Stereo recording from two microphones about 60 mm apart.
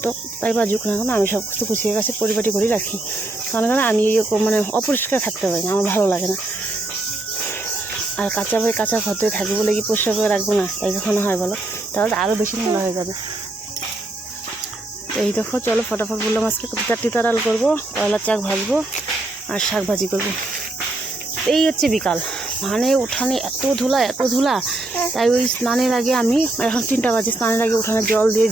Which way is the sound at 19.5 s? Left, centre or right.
Centre.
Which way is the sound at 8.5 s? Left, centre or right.
Left.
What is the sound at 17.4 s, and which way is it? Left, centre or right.
Speech, centre.